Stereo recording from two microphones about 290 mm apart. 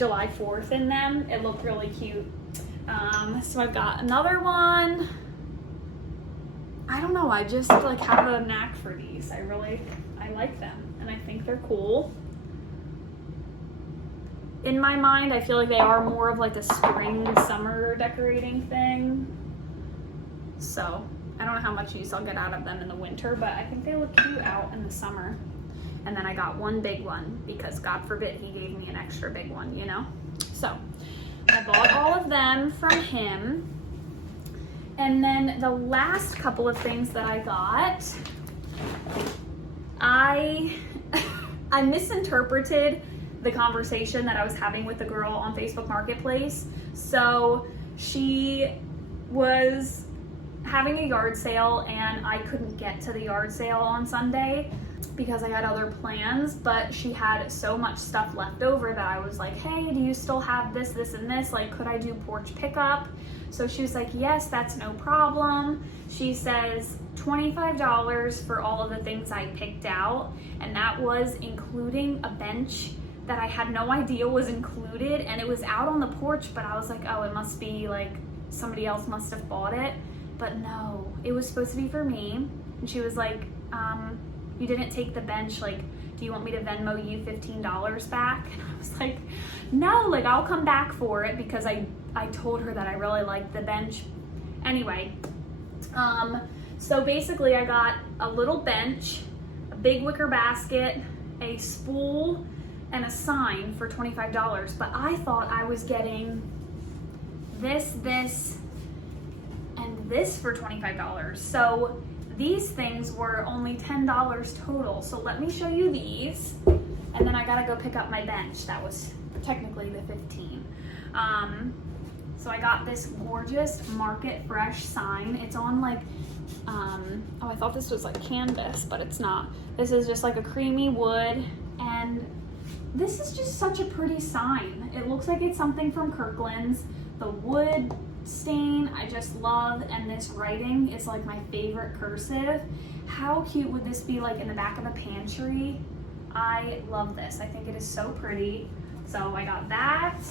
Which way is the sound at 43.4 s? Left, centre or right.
Centre.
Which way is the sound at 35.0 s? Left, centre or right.
Centre.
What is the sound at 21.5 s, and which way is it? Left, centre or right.
A woman's voice, centre.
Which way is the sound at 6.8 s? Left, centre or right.
Centre.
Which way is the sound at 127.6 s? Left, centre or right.
Centre.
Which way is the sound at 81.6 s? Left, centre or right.
Centre.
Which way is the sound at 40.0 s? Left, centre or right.
Centre.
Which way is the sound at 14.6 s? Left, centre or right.
Centre.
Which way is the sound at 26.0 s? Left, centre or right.
Centre.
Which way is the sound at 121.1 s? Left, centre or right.
Centre.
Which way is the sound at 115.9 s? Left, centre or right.
Centre.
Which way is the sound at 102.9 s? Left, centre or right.
Centre.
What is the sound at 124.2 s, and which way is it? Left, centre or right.
A woman's voice, centre.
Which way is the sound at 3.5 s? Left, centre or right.
Right.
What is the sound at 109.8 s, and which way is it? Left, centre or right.
A woman's voice, centre.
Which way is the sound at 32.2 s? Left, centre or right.
Centre.